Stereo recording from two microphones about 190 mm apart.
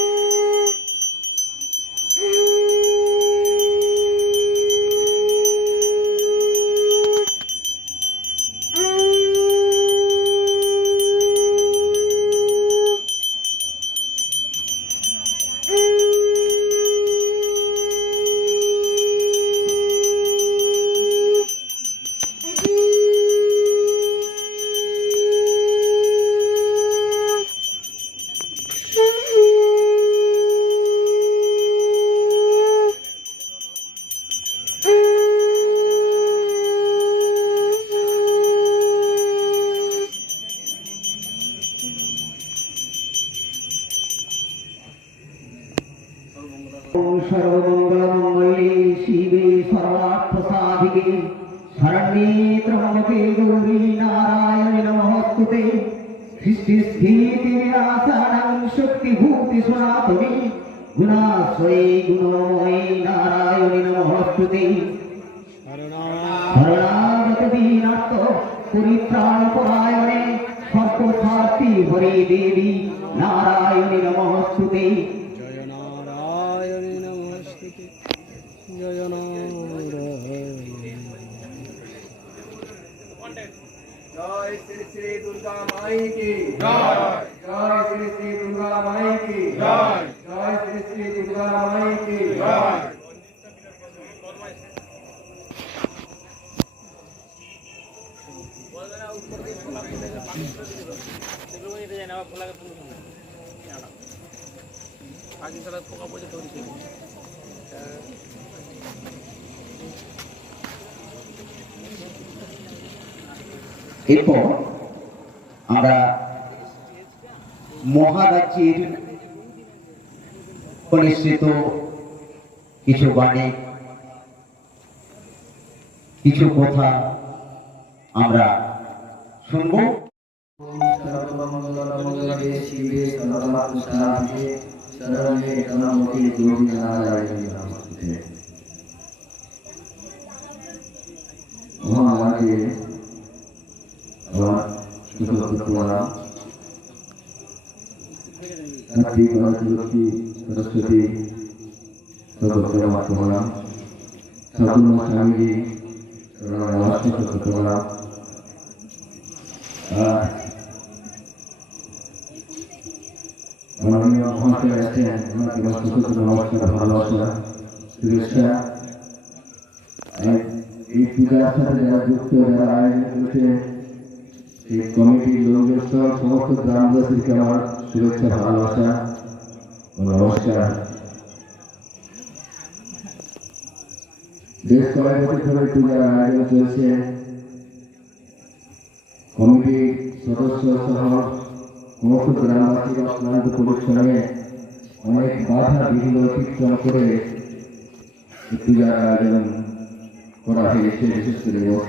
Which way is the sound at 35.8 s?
55° left (ahead or behind).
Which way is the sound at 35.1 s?
55° left (ahead or behind).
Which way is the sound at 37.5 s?
55° left (ahead or behind).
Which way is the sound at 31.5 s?
50° left (ahead or behind).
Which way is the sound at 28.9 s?
35° left (ahead or behind).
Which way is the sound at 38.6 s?
55° left (ahead or behind).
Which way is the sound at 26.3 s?
5° right (ahead or behind).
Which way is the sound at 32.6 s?
55° left (ahead or behind).